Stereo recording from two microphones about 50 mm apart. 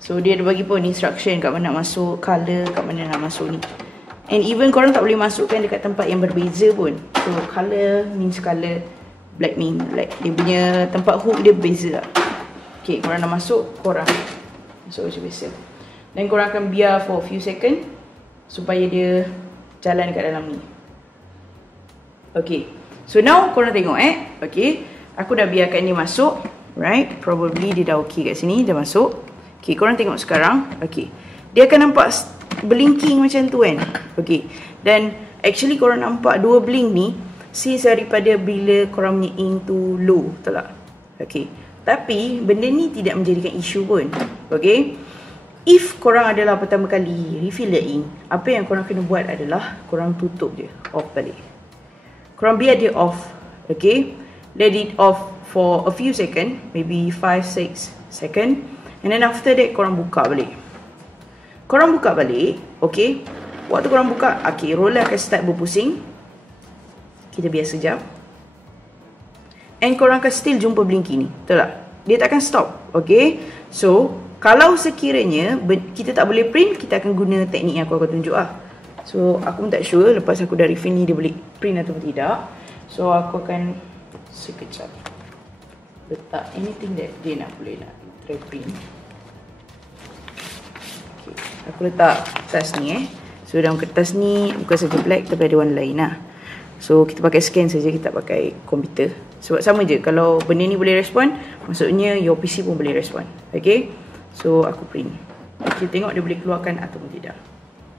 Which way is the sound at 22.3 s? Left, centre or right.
Centre.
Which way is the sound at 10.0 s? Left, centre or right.
Left.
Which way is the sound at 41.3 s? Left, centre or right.
Centre.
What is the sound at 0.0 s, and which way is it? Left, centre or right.
Speech, left.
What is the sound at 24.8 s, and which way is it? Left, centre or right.
Speech, centre.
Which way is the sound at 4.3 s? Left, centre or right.
Centre.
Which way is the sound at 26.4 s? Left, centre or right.
Centre.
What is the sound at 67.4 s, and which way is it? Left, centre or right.
Speech, centre.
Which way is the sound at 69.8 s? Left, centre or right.
Centre.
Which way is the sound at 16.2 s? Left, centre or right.
Centre.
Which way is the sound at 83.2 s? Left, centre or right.
Centre.